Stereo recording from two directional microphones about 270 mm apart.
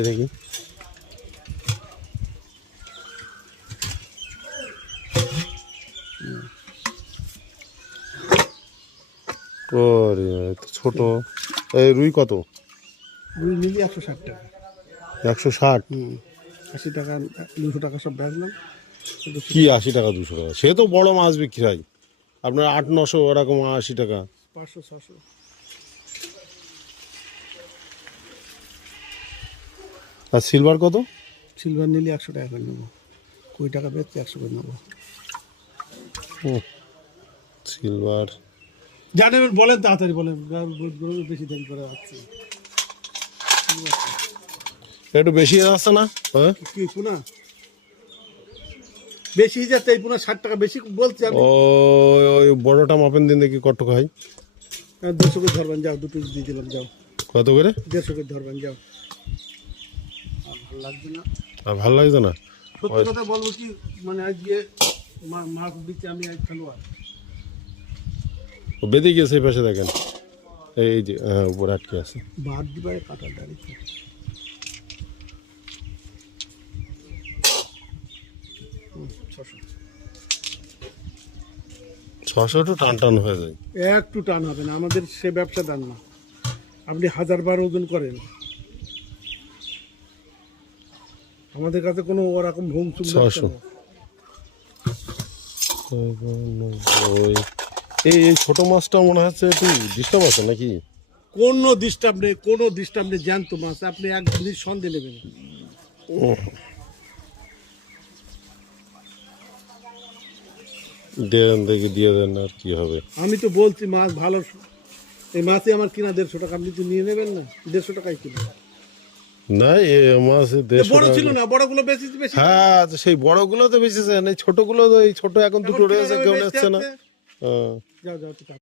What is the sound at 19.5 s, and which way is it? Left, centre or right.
Speech, centre.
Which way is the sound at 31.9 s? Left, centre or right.
Left.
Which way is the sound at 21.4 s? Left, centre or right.
Left.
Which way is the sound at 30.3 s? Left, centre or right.
Centre.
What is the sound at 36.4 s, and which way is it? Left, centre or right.
Speech, left.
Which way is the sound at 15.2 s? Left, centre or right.
Centre.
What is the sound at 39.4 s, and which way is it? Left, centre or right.
A man's voice, left.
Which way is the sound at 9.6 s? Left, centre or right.
Centre.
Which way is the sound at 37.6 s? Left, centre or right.
Left.